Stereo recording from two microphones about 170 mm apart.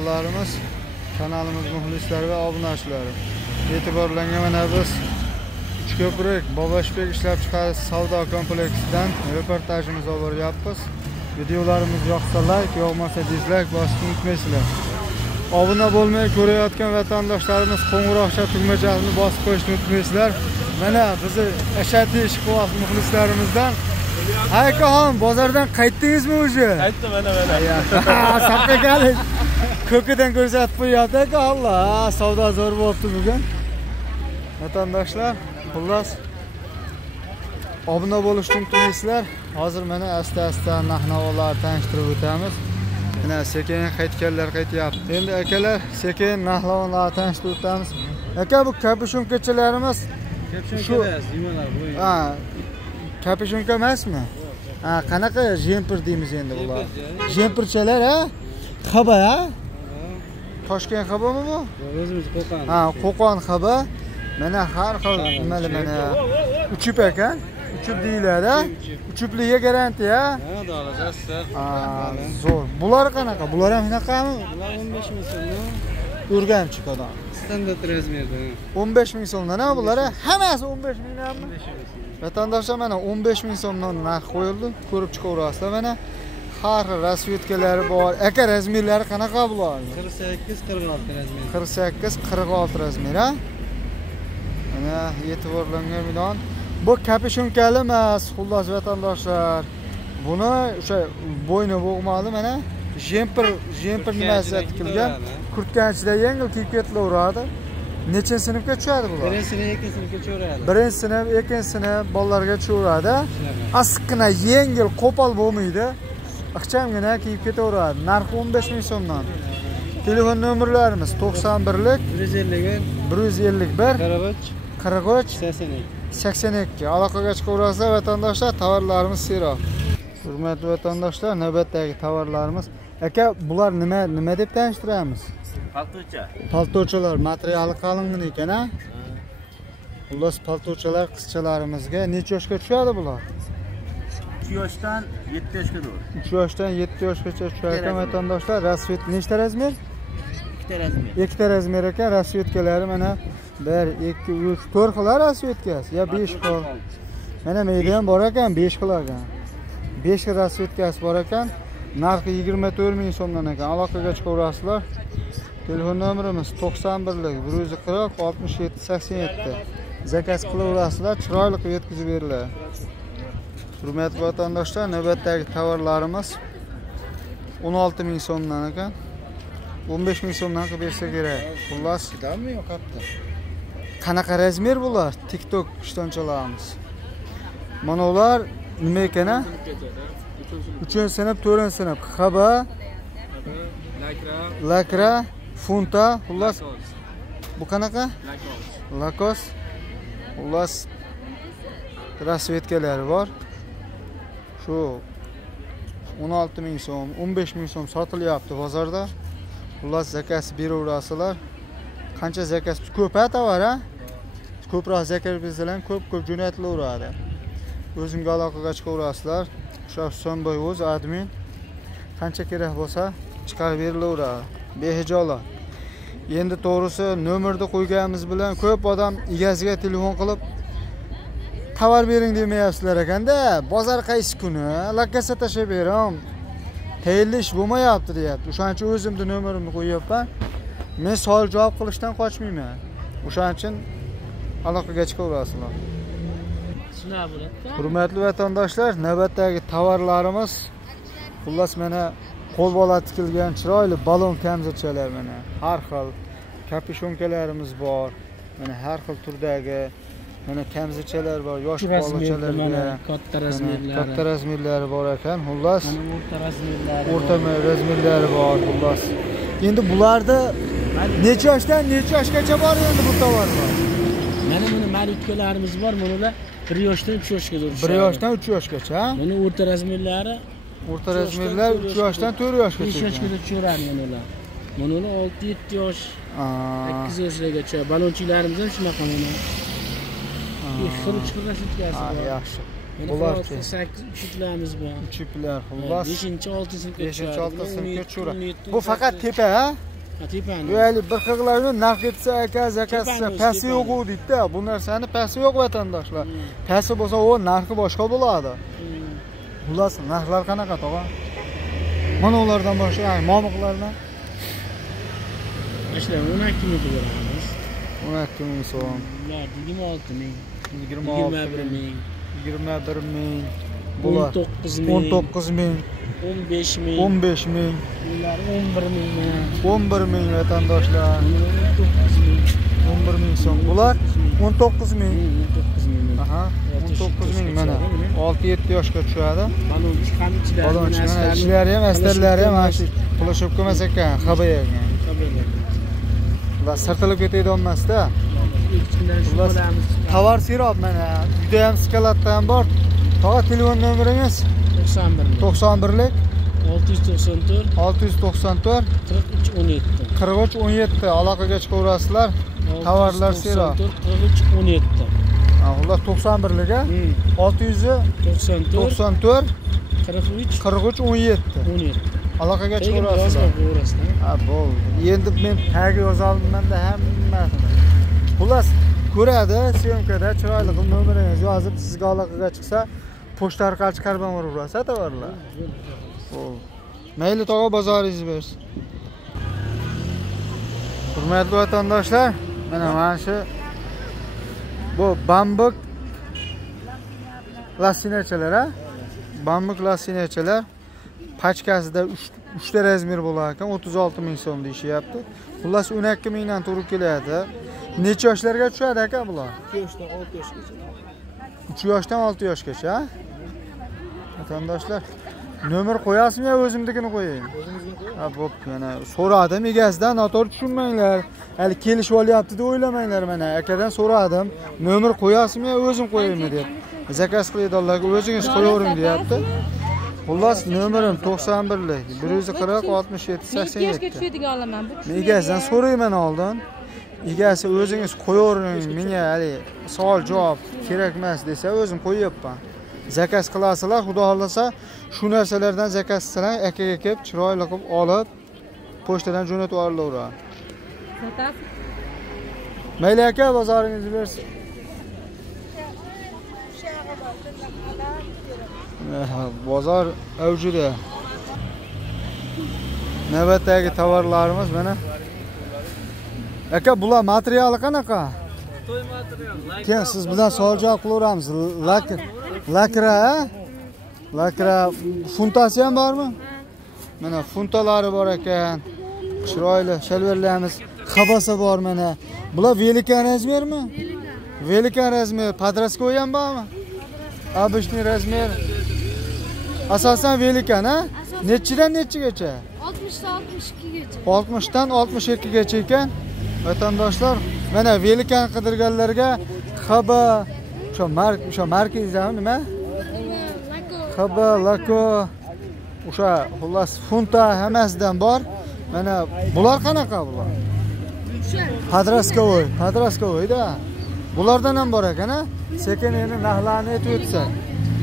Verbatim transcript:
Kanalımız, kanalımız muxlislar ve obunachilar. E'tiborlangan mana biz Uchko'prik Bobashbek ishlab chiqarish savdo kompleksidan reportajimizni olib boryapmiz. Videolarimiz yoqsa like, yoqmasa dislike bosishni unutmaysizlar. Obuna bo'lmay ko'rayotgan vatandoshlarimiz qo'ng'iroqcha tugmachasini bosib qo'yishni unutmaysizlar. Mana bizni ashaddiy ishqiboz muxlislarimizdan Haykaxon, bozordan qaytdingizmi o'zi? Qaytdim, mana mana. Sapqa keling. Ko'kidan ko'rsatib qo'yapti-ku, Allah, savdo zo'r bo'libdi bugun. Vatandoshlar, xullas obuna bo'lishni unutmaysizlar. Hozir mana asta-asta narx-navolar tanishtirib o'tamiz. Mana sekin qaytganlar qaytyapti. Endi akalar, sekin narx-navolarni tanishtirib o'tamiz. Aka, bu kapishonkachalarimiz shu zimalar bo'yicha. Ha, kapishonka emasmi? Ha, qanaqa jemper deymiz endi bular? Jemperchalar, ha? Xaba, ha? Toshkent xabami bu? O'zimiz Qo'qon. Ha, Qo'qon xaba. Mana har xil nimali mana uchib ekan. Uchib deyiladi. Uchubligiga garantiya. Ha, dolazasi. Ha, zo'r. Bular qanaqa? Bular ham shunaqami? Bular o'n besh ming so'mdan. Urganchi qadam. Standart razmerda. o'n besh ming so'mdan ha bular? Hammasi o'n besh mingdanmi? Vatandoshlar mana o'n besh ming so'mdan narx qo'yildi. Ko'rib chiqaverasizlar mana. Har xil rasvetkalari bor. Aka, razmerlari qanaqa bular? qirq sakkiz qirq olti razmer. qirq sakkiz qirq olti razmer, ha? Mana e'tiborlangan bilan bu kapishonka emas, xullas vatandoshlar. Buni o'sha bo'yni bo'g'mali mana jemper, jemper nimasi tikilgan. Kurtkan ichida yengil kiyib ketilaveradi. Necha sinfga tushadi bular? birinchi sinf, ikkinchi sinfga tushadi. birinchi sinf, ikkinchi sinf bolalarga tushadi. Asqina yengil, qo'pol bo'lmaydi. Ixchamgina kiyib ketaveradi. Narxi o'n besh ming so'mdan. Telefon nomerlarimiz to'qson birlik bir yuz ellik bir bir yuz ellik bir qirq uch qirq uch sakson ikki. Aloqaga chiqaverasizlar vatandoshlar, tovarlarimiz seroq. Hurmatli vatandoshlar, navbatdagi tovarlarimiz. Aka, bular nima nima deb tanishtiramiz? Paltocha. Paltochalar materiali qalinmi ekan, ha? Xullas paltochalar qizchalarimizga necha yoshga tushadi bular? uch yoshdan yetti yoshga doğru. uch yoshdan yetti yoshgacha tushar ekan vatandoshlar. Rasvet nechta razmer? ikkita razmer. ikkita razmer ekan. Rasvetkalari mana bir ikki uch to'rt xil rasvetkasi. Ya besh xil. Mana meyda ham bor ekan, besh xil ekan. besh xil rasvetkasi bor ekan. Narxi yigirma to'rt ming so'mdan ekan. Aloqaga chiqaverasizlar. Telefon nomerimiz to'qson birlik bir yuz qirq oltmish yetti sakson yetti. Zakaz qilaverasizlar, chiroyli qilib yetkazib beriladi. Hurmatli vatandoshlar, navbatdagi tovarlarimiz o'n olti ming so'mdan ekan. o'n besh ming so'mdan qilib bersa kerak. Xullas, qidammi yo'qapti. Qanaqa razmer bular? TikTok ishtonchalarimiz. Mana ular nima ekan, ha? uchinchi sinf, to'rtinchi sinf. Xaba, lakra, lakra, funta, xullas. Bu qanaqa? Lakos. Xullas rasvetkalari bor. Shu o'n olti ming so'm, o'n besh ming so'm sotilyapti bozorda. Xullas zakaz beraverasizlar. Qancha zakaz ko'p ha tovar, ha? Ko'proq zakaz bersalar ko'p-ko'p jo'natilaveradi. O'zimga aloqaga chiqaverasizlar. O'sha Husanboy o'z admin qancha kerak bo'lsa chiqarib berilaveradi. Behijolat. Endi to'g'risi nomerni qo'yganimiz bilan ko'p odam egasiga telefon qilib tovar bering demayapsizlar ekanda. Bozor qaysi kuni? Lakasa tashab beram. Tayinli ish bo'lmayapti deyapti. O'shaning uchun o'zimning nomerimni qo'yibman. Men savol javob qilishdan qochmayman. O'shaning uchun aloqaga chiqaverasizlar. Shuna bo'ladi. Hurmatli vatandoshlar, navbatdagi tovarlarimiz xullas mana qo'lbola tikilgan chiroyli balon kamzirchalar mana. Har xil kapishonkalarimiz bor. Mana har xil turdagi Mana kamzichalar bor, yosh bolachalarga mana katta razmerlari. Katta razmerlari bor ekan. Xullas, mana o'rta razmerlari. O'rta razmerlari bor, xullas. Endi bularda necha yoshdan necha yoshgacha bor endi bu tovarlar? Mana buni malikkalarimiz bor, bular bir yoshdan uch yoshga o'tadi. bir yoshdan uch yoshgacha. Buni o'rta razmerlari, o'rta razmerlar uch yoshdan to'rt yoshgacha. besh yoshgacha tushiradi bular. Buning olti yetti yosh, sakkiz yoshgacha balonchilarimiz ham shunaqa mana. Xil chiqarish o'tkazib. Yaxshi. Bular sakkiz uchuklarimiz bor. Uchuklar, xullas. beshinchi oltinchi sinfga beshinchi oltinchi sinfga tushiradi. Bu faqat tepa, ha? Tepani. Yo'li bir xillarni naq etsa aka, zakasi pasi yo'q deydi-da. Bu narsani pasi yo'q vatandoshlar. Pasi bo'lsa, o narxi boshqa bo'ladi. Xullas, narxlar qanaqa, tog'a? Mana ulardan boshqa, momiqlardan Ashlar o'n ikki ming beramiz. o'n ikki ming so'm. Ular yigirma olti ming, yigirma bir ming, yigirma bir ming, bular o'n to'qqiz ming, o'n besh ming, o'n besh ming, ular o'n bir ming, o'n bir ming vatandoshlar. o'n bir ming so'm. Bular o'n to'qqiz ming. Aha, o'n to'qqiz ming mana. olti yetti yoshga tushadi. Balonchi ham ichida. Balonchi mana ishlari ham, astarlari ham mana shu pulashib ko'mas ekan, xabayga. Sirtilib ketaydi olmasda. Tovar sirop mana. Uyda ham skalatda ham bor. Tog'a telefon nomeringiz to'qson bir to'qson birlik olti yuz to'qson to'rt olti yuz to'qson to'rt qirq uch o'n yetti qirq uch o'n yetti aloqaga chiqaverasizlar. Tovarlar sirop qirq uch o'n yetti. Ha, ular to'qson birlik a? olti yuz to'qson to'rt qirq uch o'n yetti. o'n yetti. Aloqaga chiqaverasizlar. Ha, bo'ldi. Endi men tagi yozolmayman-da hammasini. Xullas, ko'radi, syomkada chiroyli qilib nomeringizni yozib, sizga aloqaga chiqsa, pochta orqali chiqarib yuborasiz tovarlar. Bo'ldi. Mayli tog'a, bozoringiz bersin. Hurmatli vatandoshlar, mana mana shu bu bambuk lasinachalar, ha? Bambuk lasinachalar. Pachkasida uch ta razmer bo'lar ekan, o'ttiz olti ming so'm deyishyapti. Xullas o'n ikki mingdan turib keladi. Necha yoshlarga tushadi aka bular? uch yoshdan olti yoshgacha. uch yoshdan olti yoshgacha, ha? Vatandoshlar, nomer qo'yasizmi yo o'zimnikini qo'yaymi? O'zingiznikini qo'ying. Ha, bo'pti, mana so'radim egasidan, noto'g'ri tushunmanglar. Hali kelishib olyapti deb o'ylamanglar mana. Akadan so'radim, nomer qo'yasizmi yo o'zim qo'yaymi deb. Zakaz qiladiganlarga o'zingiz qo'yavering deyapti. Xullas, nomerim to'qson birlik bir yuz qirq oltmish yetti sakson yetti. Nechga tushadigan olaman bu? Egasidan so'rayman oldin. Egasi o'zingiz qo'yavering, menga hali savol javob kerak emas desa, o'zim qo'yibman. Zakaz qilasizlar, xudo xolasa, shu narsalardan zakaz qilsanglar, akaga kelib chiroyli qilib olib, pochtadan jo'natib yuboraveradi. Mayli aka, bozoringizni bersin. Bozor avjida. Navbatdagi tovarlarimiz mana. Aka, bular materiali qanaqa? To'y materiali. Keyin siz bilan savol-javob qilaveramiz. Lakra, lakra, lakra funtasi ham bormi? Mana funtalari bor ekan. Chiroyli shalvarlarimiz, xabasa bor mana. Bular velikan razmermi? Velikan razmer, podraskoy ham bormi? Обычный razmer. Asosan velikan, ha? Nechidan nechigacha? oltmishdan oltmish ikkigacha. oltmishdan oltmish ikkigacha ekan. Vatandoshlar, mana velikan qidirganlarga xaba, o'sha mark, o'sha markazdan nima? Xaba, lako, o'sha xullas funta hammasidan bor. Mana bular qanaqa bular? Podraskoy, podraskoy-da. Bulardan ham bor ekan, ha? Sekin endi narxlarni aytib o'tsak.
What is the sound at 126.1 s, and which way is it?
Speech, 5° left (ahead or behind).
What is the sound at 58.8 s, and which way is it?
Speech, 40° left (ahead or behind).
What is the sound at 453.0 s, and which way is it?
Speech, 5° left (ahead or behind).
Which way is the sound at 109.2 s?
55° left (ahead or behind).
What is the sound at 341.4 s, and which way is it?
Speech, 10° left (ahead or behind).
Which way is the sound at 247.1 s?
45° left (ahead or behind).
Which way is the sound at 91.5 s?
5° left (ahead or behind).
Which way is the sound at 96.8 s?
5° left (ahead or behind).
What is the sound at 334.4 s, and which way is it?
Speech, 15° left (ahead or behind).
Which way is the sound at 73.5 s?
20° left (ahead or behind).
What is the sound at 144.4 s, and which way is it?
Speech, 15° right (ahead or behind).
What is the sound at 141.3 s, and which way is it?
Speech, 25° right (ahead or behind).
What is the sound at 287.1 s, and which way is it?
Speech, 75° left (ahead or behind).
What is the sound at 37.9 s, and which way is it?
Speech, 20° left (ahead or behind).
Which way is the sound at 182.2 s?
60° right (ahead or behind).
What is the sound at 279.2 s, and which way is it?
Speech, 65° left (ahead or behind).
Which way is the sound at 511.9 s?
15° left (ahead or behind).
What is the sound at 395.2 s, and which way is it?
Speech, 5° left (ahead or behind).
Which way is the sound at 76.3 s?
25° left (ahead or behind).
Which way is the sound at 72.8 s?
10° left (ahead or behind).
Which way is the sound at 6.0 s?
Centre (ahead or behind).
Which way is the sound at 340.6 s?
65° left (ahead or behind).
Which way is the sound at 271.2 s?
15° left (ahead or behind).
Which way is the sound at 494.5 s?
5° left (ahead or behind).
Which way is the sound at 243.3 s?
5° right (ahead or behind).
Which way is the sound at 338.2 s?
10° left (ahead or behind).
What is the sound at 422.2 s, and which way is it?
Speech, 15° left (ahead or behind).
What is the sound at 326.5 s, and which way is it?
Speech, 55° left (ahead or behind).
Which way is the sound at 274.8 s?
55° left (ahead or behind).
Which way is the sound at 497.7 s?
5° left (ahead or behind).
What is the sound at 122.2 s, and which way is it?
Speech, 60° left (ahead or behind).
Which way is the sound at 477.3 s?
Centre (ahead or behind).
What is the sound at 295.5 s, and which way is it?
Speech, 10° left (ahead or behind).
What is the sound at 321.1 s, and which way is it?
Speech, 10° left (ahead or behind).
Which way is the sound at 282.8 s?
70° left (ahead or behind).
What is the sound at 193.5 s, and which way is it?
Speech, 60° right (ahead or behind).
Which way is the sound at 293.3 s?
65° left (ahead or behind).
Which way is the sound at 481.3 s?
20° left (ahead or behind).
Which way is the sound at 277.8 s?
10° left (ahead or behind).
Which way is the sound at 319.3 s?
60° left (ahead or behind).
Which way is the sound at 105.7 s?
15° left (ahead or behind).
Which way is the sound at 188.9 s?
10° right (ahead or behind).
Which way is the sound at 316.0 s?
55° left (ahead or behind).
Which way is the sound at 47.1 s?
25° left (ahead or behind).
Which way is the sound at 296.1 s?
50° left (ahead or behind).